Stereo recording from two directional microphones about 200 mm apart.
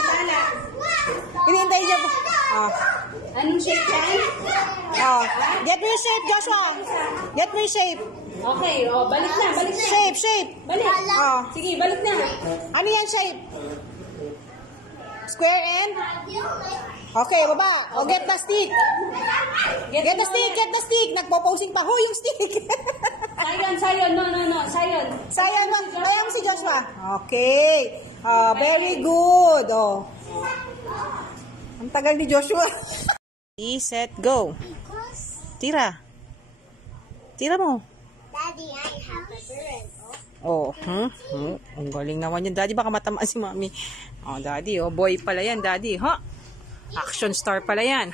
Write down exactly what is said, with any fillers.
Hinihintay niya po. Oh. Anong shape yan? Oh. Get me shape, Joshua. Get me shape. Okay, oh, balik na, balik na. Shape, shape. Balik. Oh. Sige, balik na. Ano yan shape? Square and? Okay, baba. O, get the stick. Get, get the stick, get the stick. Nagpo-posing pa. Ho, yung stick. Sayon, sayon. No, no, no. Sayon. Sayon, ayaw mo si Joshua. Okay. Uh, very good. Oh. Ang tagal ni Joshua. Set, go. Tira. Tira mo. Daddy, I have a bird. Oh, huh? Hmm? Ang galing naman yan. Daddy, baka matamaan si Mami. Oh, Daddy, oh. Boy pala yan, Daddy. Huh? Action star pala yan.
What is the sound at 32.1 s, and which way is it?
Speech, 15° left (ahead or behind).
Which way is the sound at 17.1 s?
20° left (ahead or behind).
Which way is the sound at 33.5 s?
Centre (ahead or behind).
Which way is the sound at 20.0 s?
20° left (ahead or behind).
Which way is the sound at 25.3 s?
15° left (ahead or behind).